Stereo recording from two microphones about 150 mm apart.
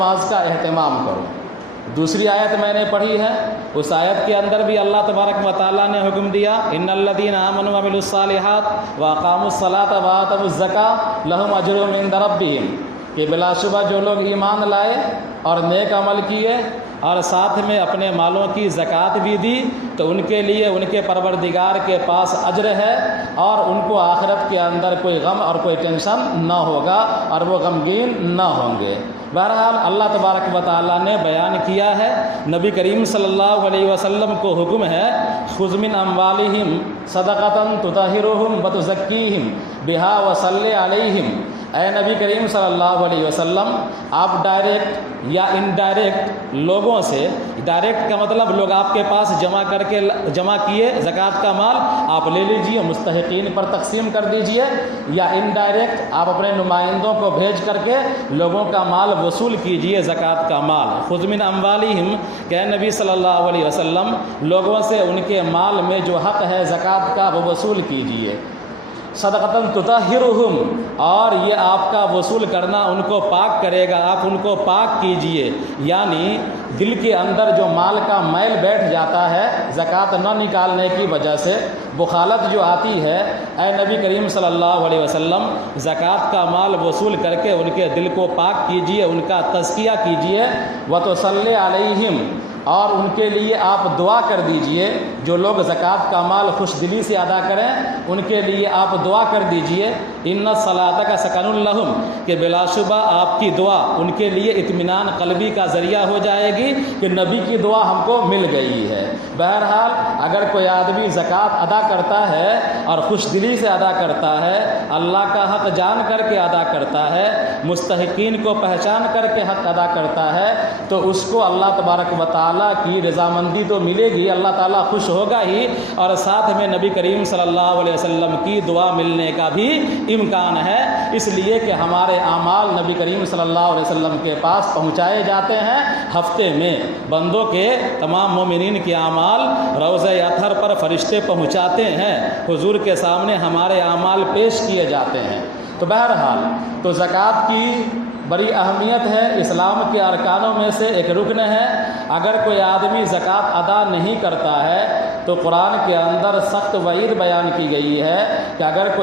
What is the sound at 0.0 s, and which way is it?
A man's voice, 30° right (ahead or behind).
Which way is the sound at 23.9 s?
30° right (ahead or behind).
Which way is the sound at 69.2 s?
30° right (ahead or behind).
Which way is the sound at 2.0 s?
25° right (ahead or behind).